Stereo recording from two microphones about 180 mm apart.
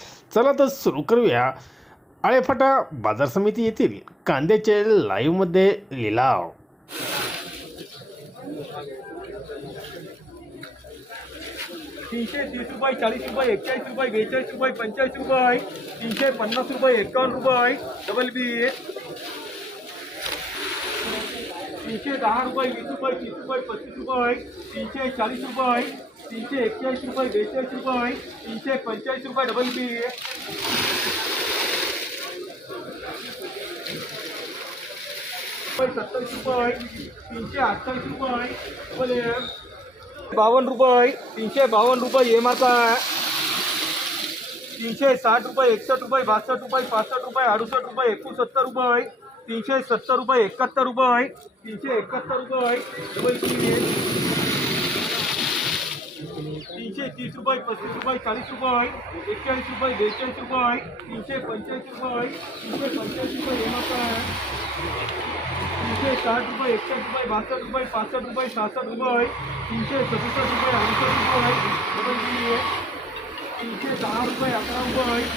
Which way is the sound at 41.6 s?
5° left (ahead or behind).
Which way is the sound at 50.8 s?
Centre (ahead or behind).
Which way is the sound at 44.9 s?
15° right (ahead or behind).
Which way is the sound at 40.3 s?
20° right (ahead or behind).